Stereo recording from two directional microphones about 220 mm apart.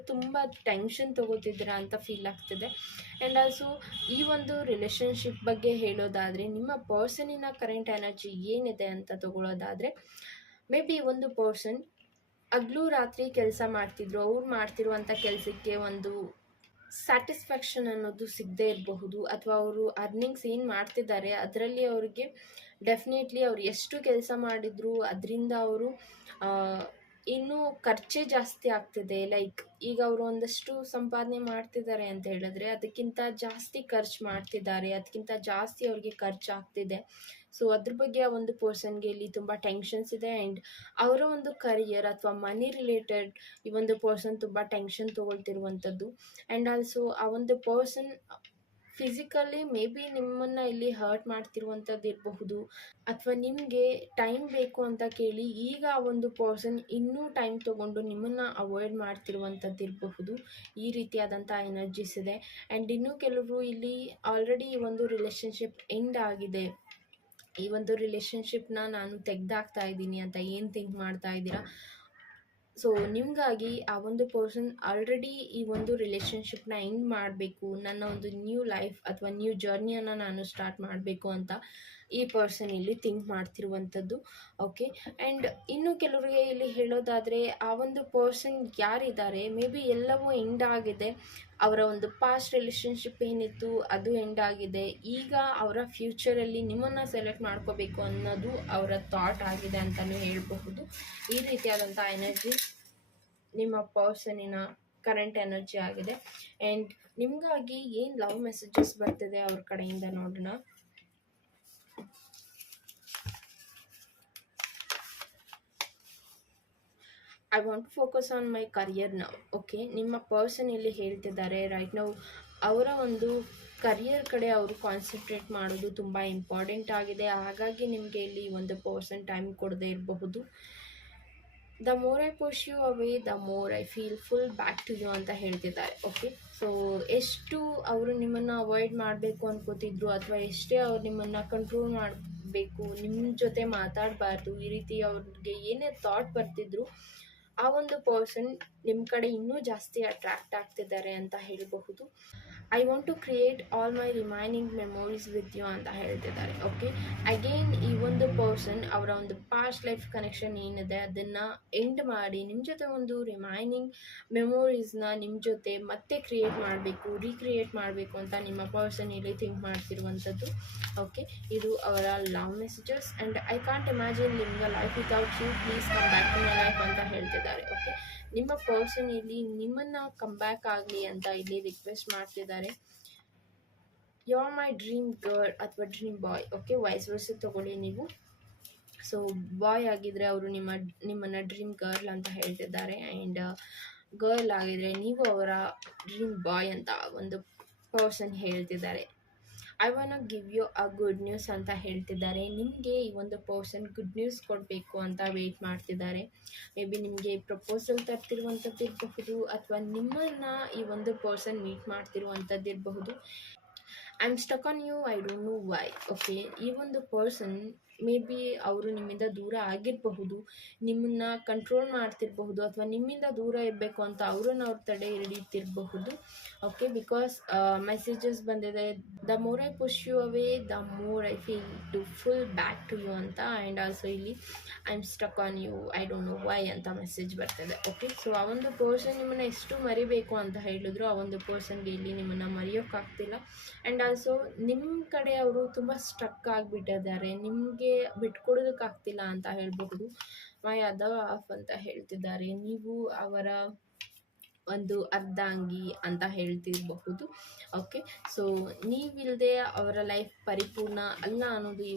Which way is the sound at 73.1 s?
55° right (ahead or behind).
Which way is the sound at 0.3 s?
55° right (ahead or behind).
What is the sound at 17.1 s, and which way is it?
A woman's voice, 55° right (ahead or behind).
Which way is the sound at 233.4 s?
55° right (ahead or behind).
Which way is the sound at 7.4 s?
55° right (ahead or behind).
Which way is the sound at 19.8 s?
55° right (ahead or behind).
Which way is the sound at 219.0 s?
55° right (ahead or behind).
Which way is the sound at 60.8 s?
55° right (ahead or behind).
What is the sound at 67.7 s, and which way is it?
A woman's voice, 55° right (ahead or behind).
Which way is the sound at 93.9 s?
55° right (ahead or behind).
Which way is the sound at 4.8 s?
55° right (ahead or behind).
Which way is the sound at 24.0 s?
55° right (ahead or behind).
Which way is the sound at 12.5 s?
55° right (ahead or behind).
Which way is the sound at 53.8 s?
55° right (ahead or behind).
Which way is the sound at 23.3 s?
55° right (ahead or behind).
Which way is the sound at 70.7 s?
55° right (ahead or behind).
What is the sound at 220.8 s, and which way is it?
Speech, 55° right (ahead or behind).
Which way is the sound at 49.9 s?
55° right (ahead or behind).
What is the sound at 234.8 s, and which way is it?
Speech, 55° right (ahead or behind).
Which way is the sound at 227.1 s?
55° right (ahead or behind).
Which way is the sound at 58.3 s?
55° right (ahead or behind).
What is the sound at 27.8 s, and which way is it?
A woman's voice, 55° right (ahead or behind).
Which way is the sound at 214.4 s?
55° right (ahead or behind).